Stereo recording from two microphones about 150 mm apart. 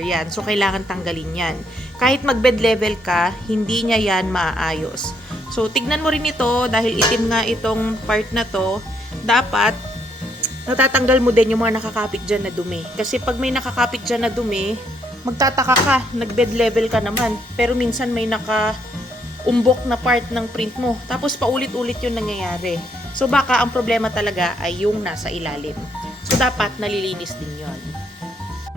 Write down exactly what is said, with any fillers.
Yan, so kailangan tanggalin yan. Kahit mag-bed level ka, hindi niya yan maayos. So, tignan mo rin ito, dahil itim nga itong part na to, dapat, natatanggal mo din yung mga nakakapit dyan na dumi. Kasi pag may nakakapit dyan na dumi, magtataka ka, nag-bed level ka naman, pero minsan may naka-umbok na part ng print mo. Tapos, paulit-ulit yung nangyayari. So, baka ang problema talaga ay yung nasa ilalim. So, dapat nalilinis din yon.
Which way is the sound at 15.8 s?
5° right (ahead or behind).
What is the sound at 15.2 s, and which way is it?
Speech, 20° right (ahead or behind).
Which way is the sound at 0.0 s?
5° left (ahead or behind).